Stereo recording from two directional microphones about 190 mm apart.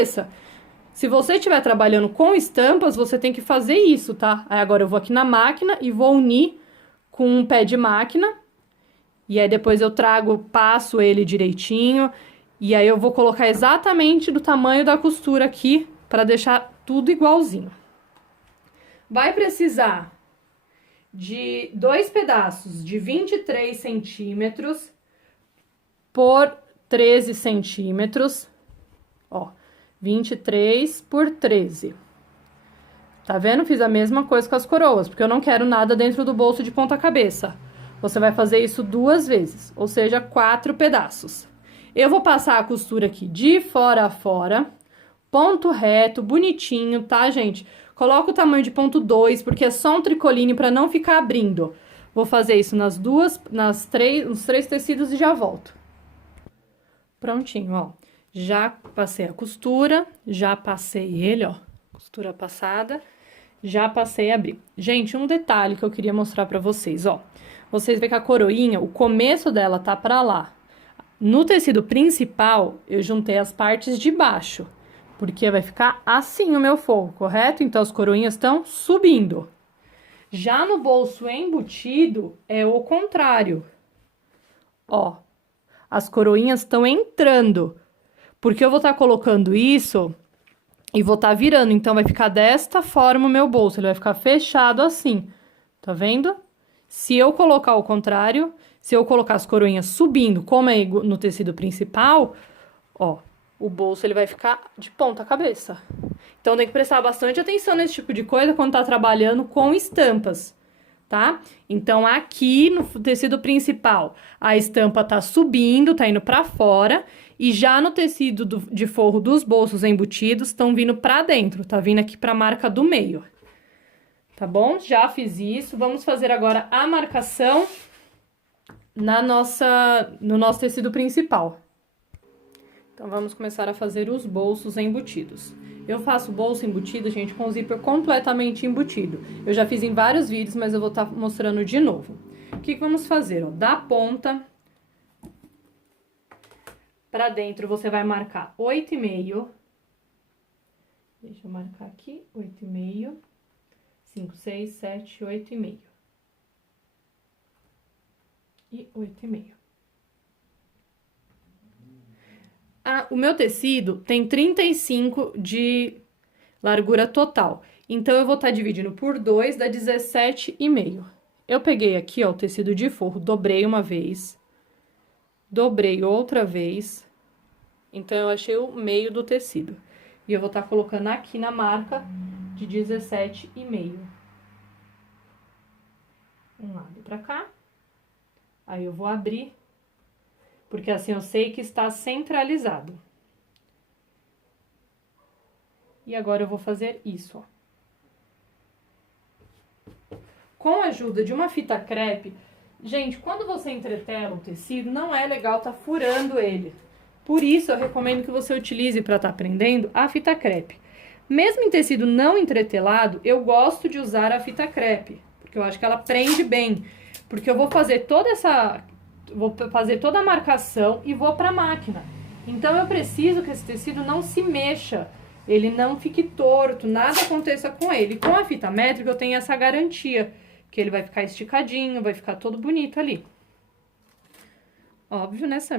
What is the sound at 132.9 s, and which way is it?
Speech, 15° right (ahead or behind).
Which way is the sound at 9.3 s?
30° right (ahead or behind).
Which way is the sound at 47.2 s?
30° right (ahead or behind).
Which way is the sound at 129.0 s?
30° right (ahead or behind).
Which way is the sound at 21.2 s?
50° right (ahead or behind).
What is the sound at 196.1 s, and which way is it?
A woman's voice, 50° right (ahead or behind).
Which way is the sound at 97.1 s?
35° right (ahead or behind).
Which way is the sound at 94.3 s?
25° right (ahead or behind).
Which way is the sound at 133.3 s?
30° right (ahead or behind).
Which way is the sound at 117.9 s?
40° right (ahead or behind).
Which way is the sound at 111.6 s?
50° right (ahead or behind).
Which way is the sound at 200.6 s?
50° right (ahead or behind).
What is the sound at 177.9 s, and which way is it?
Speech, 30° right (ahead or behind).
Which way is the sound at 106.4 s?
40° right (ahead or behind).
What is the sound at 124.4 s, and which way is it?
Speech, 45° right (ahead or behind).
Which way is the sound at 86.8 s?
30° right (ahead or behind).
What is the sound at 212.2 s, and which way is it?
Speech, 50° right (ahead or behind).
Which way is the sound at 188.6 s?
40° right (ahead or behind).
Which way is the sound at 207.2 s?
35° right (ahead or behind).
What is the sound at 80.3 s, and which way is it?
Speech, 50° right (ahead or behind).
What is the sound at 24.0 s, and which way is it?
Speech, 50° right (ahead or behind).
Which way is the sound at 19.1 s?
50° right (ahead or behind).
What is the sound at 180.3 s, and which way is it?
Speech, 50° right (ahead or behind).